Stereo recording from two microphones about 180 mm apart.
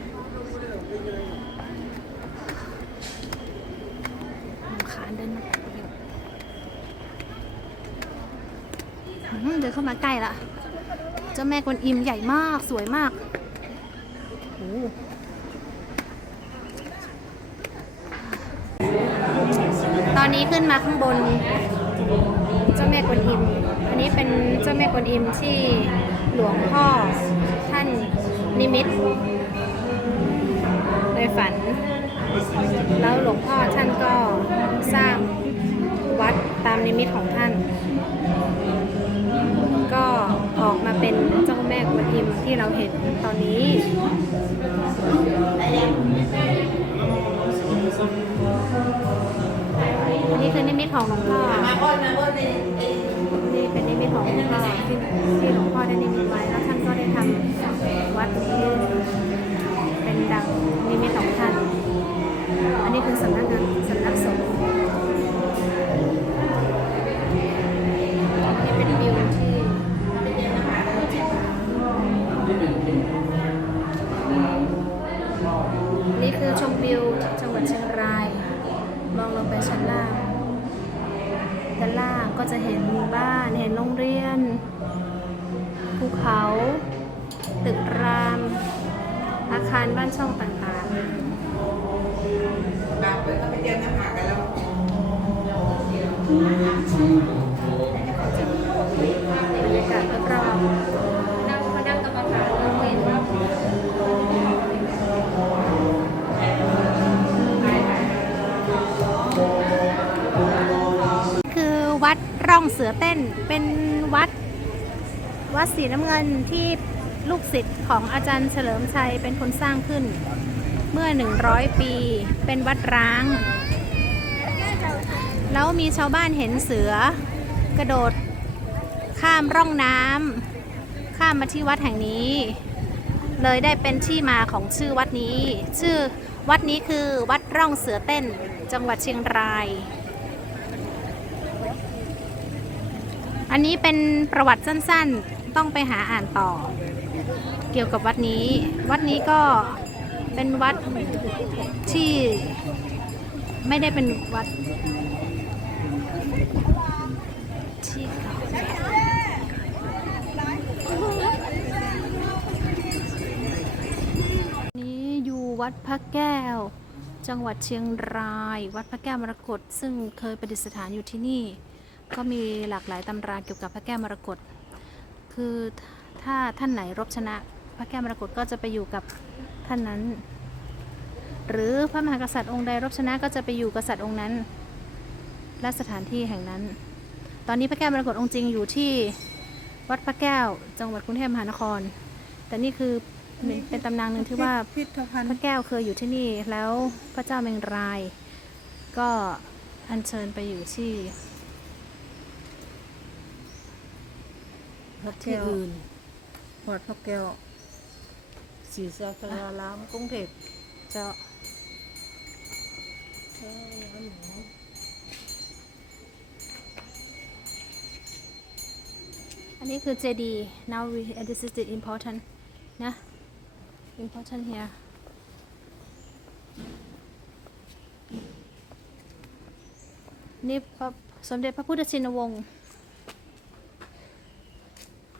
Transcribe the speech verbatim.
ขาเดินมาเดินเข้ามาใกล้ละเจ้าแม่กวนอิมใหญ่มากสวยมากโอ้ตอนนี้ขึ้นมาข้างบนเจ้าแม่กวนอิมอันนี้เป็นเจ้าแม่กวนอิมที่หลวงพ่อท่านนิมิตในฝันแล้วหลวงพ่อท่านก็สร้างวัดตามนิมิตของท่านก็ออกมาเป็นเจ้าแม่กวนอิมที่เราเห็นตอนนี้นี่คือนิมิตของหลวงพ่อนี่เป็นนิมิตของหลวงพ่อที่ที่หลวงพ่อได้นิมิตไว้แล้วท่านก็ได้ทำวัดนี้เป็นดังนิมิตของท่านอันนี้คือสำนักงานสำนักสงฆ์นี่เป็นวิวที่นี่คือชมวิวจังหวัดเชียงรายมองลงไปชั้นล่างด้านล่างก็จะเห็นหมู่บ้านเห็นโรงเรียนภูเขาตึกรามอาคารบ้านช่องต่างๆดับเปิดก็ไปเตรียมน้ำผักกันแล้วบรรยากาศรอบๆนั่งมานั่งกับอาคารโรงเรียนคือวัดร่องเสือเต้นเป็นวัดวัดสีน้ำเงินที่ลูกศิษย์ของอาจารย์เฉลิมชัยเป็นคนสร้างขึ้นเมื่อหนึ่งร้อยปีเป็นวัดร้างแล้วมีชาวบ้านเห็นเสือกระโดดข้ามร่องน้ำข้ามมาที่วัดแห่งนี้เลยได้เป็นที่มาของชื่อวัดนี้ชื่อวัดนี้คือวัดร่องเสือเต้นจังหวัดเชียงรายอันนี้เป็นประวัติสั้นๆต้องไปหาอ่านต่อเกี่ยวกับวัดนี้วัดนี้ก็เป็นวัดที่ไม่ได้เป็นวัดที่นี้อยู่วัดพระแก้วจังหวัดเชียงรายวัดพระแก้วมรกตซึ่งเคยประดิษฐานอยู่ที่นี่ก็มีหลากหลายตำราเกี่ยวกับพระแก้วมรกตคือถ้าท่านไหนรบชนะพระแก้วมรกตก็จะไปอยู่กับท่านนั้นหรือพระมหากษัตริย์องค์ใดรบชนะก็จะไปอยู่กษัตริย์องค์นั้นและสถานที่แห่งนั้นตอนนี้พระแก้วมรกตองค์จริงอยู่ที่วัดพระแก้วจังหวัดกรุงเทพมหานครแต่นี่คือเป็นตำนานหนึ่งที่ว่าพระแก้วเคยอยู่ที่นี่แล้วพระเจ้าเมงรายก็อัญเชิญไปอยู่ที่ที่อื่นวัดพระแก้วศรีสักการารามกรุงเทพเจ้าอันนี้คือเจดีย์ now we this is the important นะ important hereนี่สมเด็จพระพุทธชินวงศ์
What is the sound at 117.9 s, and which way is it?
A woman's voice, 5° right (ahead or behind).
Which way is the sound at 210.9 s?
Centre (ahead or behind).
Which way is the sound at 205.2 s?
55° right (ahead or behind).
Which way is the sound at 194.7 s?
75° right (ahead or behind).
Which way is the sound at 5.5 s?
60° left (ahead or behind).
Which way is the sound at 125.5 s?
Centre (ahead or behind).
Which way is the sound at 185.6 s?
5° left (ahead or behind).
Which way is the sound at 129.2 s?
Centre (ahead or behind).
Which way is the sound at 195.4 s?
10° left (ahead or behind).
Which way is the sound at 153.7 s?
5° right (ahead or behind).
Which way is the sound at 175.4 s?
Centre (ahead or behind).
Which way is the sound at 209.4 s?
15° right (ahead or behind).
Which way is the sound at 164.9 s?
5° left (ahead or behind).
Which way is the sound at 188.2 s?
5° left (ahead or behind).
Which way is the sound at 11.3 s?
Centre (ahead or behind).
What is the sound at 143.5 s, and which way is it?
Speech, centre (ahead or behind).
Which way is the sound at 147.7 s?
Centre (ahead or behind).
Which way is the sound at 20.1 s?
Centre (ahead or behind).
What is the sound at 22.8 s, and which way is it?
Speech, 15° left (ahead or behind).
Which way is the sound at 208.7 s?
30° right (ahead or behind).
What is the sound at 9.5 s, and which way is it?
A woman's voice, centre (ahead or behind).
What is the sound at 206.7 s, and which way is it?
Speech, 70° right (ahead or behind).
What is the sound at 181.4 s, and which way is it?
A woman's voice, 5° left (ahead or behind).